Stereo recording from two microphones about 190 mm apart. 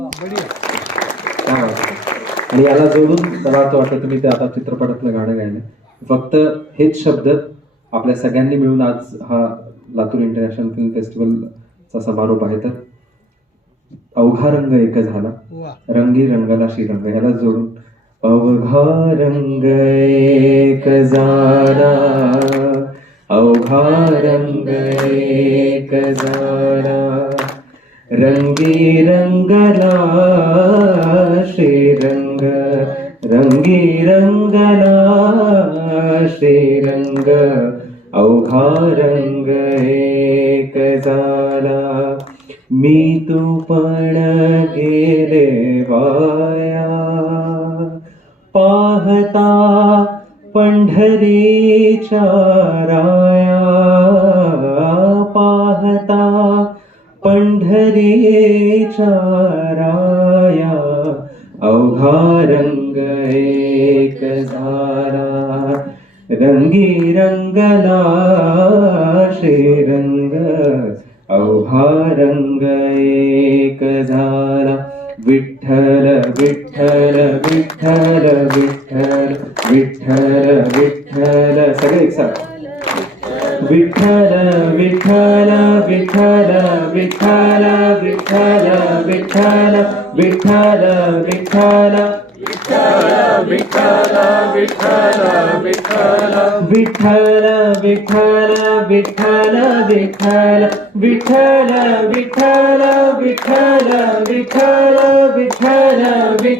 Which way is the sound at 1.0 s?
25° left (ahead or behind).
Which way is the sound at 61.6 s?
35° right (ahead or behind).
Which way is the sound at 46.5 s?
35° right (ahead or behind).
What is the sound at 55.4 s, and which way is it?
Mantra, 40° right (ahead or behind).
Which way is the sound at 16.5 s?
40° right (ahead or behind).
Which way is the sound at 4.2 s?
40° right (ahead or behind).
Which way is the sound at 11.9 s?
35° right (ahead or behind).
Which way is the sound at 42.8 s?
40° right (ahead or behind).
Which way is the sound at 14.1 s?
35° right (ahead or behind).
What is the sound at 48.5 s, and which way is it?
Mantra, 35° right (ahead or behind).